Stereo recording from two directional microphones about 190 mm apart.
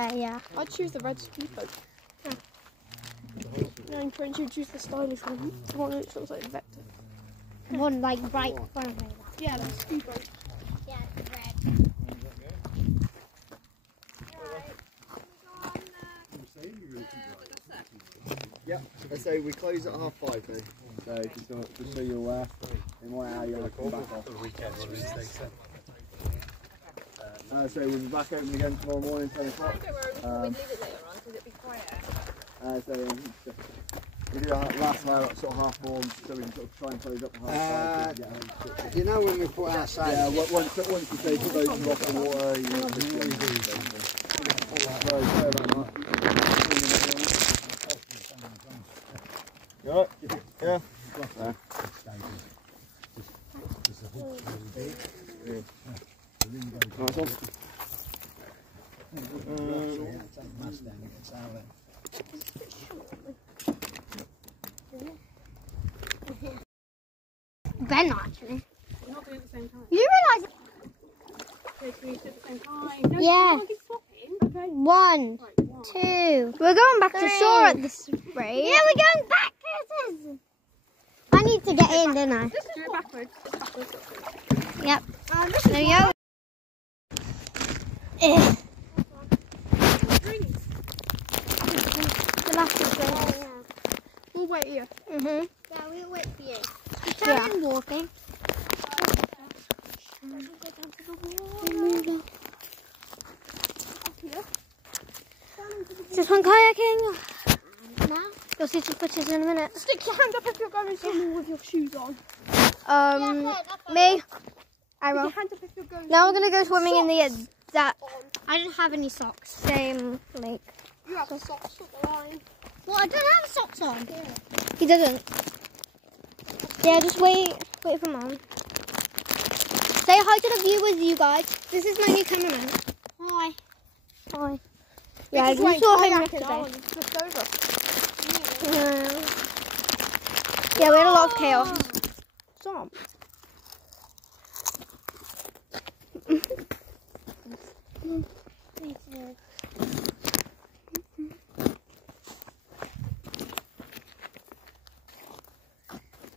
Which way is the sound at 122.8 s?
50° right (ahead or behind).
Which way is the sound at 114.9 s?
10° right (ahead or behind).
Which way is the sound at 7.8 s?
40° left (ahead or behind).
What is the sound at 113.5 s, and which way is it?
A child's voice, 25° left (ahead or behind).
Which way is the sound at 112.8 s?
5° left (ahead or behind).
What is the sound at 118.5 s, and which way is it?
Speech, 80° right.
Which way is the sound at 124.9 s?
40° right (ahead or behind).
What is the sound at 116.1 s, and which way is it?
A woman's voice, 20° right (ahead or behind).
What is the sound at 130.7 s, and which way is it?
Speech, 30° right (ahead or behind).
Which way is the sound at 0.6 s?
30° right (ahead or behind).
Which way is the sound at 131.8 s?
45° right (ahead or behind).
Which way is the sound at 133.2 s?
30° left (ahead or behind).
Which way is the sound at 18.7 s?
50° right (ahead or behind).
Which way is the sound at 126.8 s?
25° right (ahead or behind).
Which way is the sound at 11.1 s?
40° left (ahead or behind).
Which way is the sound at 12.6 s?
15° left (ahead or behind).